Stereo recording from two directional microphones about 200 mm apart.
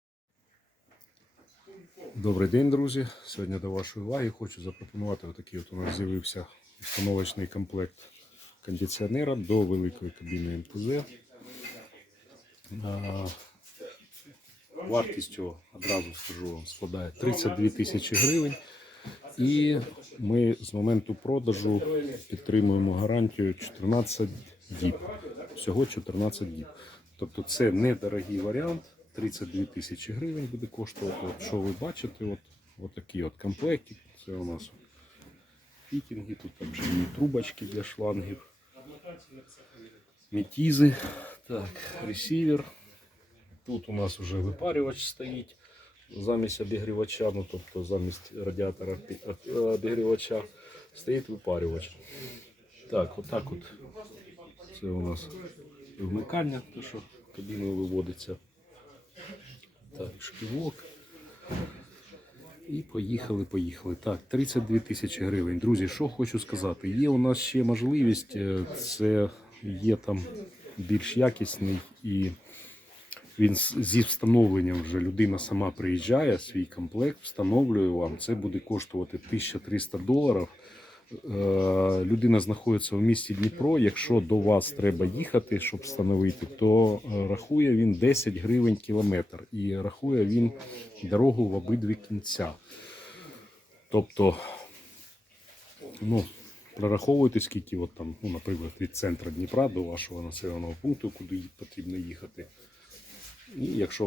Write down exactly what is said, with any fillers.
Добрий день, друзі! Сьогодні до вашої уваги хочу запропонувати отакий от у нас з'явився установочний комплект кондиціонера до великої кабіни ем те зет. Вартість його, одразу скажу вам, складає тридцять дві тисячі гривень. І ми з моменту продажу підтримуємо гарантію чотирнадцять діб. Всього чотирнадцять діб. Тобто це недорогий варіант. тридцять дві тисячі гривень буде коштувати. От, що ви бачите, от, от такі от комплекти. Це у нас фітінги, тут обживні трубочки для шлангів, метізи, так, ресивер. Тут у нас вже випарювач стоїть замість обігрівача, ну тобто замість радіатора обігрівача стоїть випарювач. Так, отак от це у нас вмикання, те, що кабіною виводиться. Так, шківок. І поїхали, поїхали. Так, тридцять дві тисячі гривень. Друзі, що хочу сказати. Є у нас ще можливість, це є там більш якісний і він зі встановленням вже людина сама приїжджає, свій комплект встановлює вам. Це буде коштувати тисяча триста доларів. Людина знаходиться в місті Дніпро. Якщо до вас треба їхати, щоб встановити, то рахує він десять гривень кілометр. І рахує він дорогу в обидві кінця. Тобто, ну, прораховуйте, скільки, от там, ну, наприклад, від центру Дніпра до вашого населеного пункту, куди потрібно їхати. І якщо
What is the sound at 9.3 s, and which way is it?
Speech, 30° left (ahead or behind).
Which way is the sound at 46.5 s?
15° left (ahead or behind).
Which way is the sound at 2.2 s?
20° left (ahead or behind).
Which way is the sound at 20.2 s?
20° left (ahead or behind).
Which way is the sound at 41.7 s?
5° left (ahead or behind).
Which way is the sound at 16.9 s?
20° left (ahead or behind).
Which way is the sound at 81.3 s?
Centre (ahead or behind).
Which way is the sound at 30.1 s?
15° left (ahead or behind).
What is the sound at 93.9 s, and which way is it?
Speech, 10° left (ahead or behind).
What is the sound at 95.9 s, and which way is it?
Speech, 15° left (ahead or behind).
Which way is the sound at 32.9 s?
65° left (ahead or behind).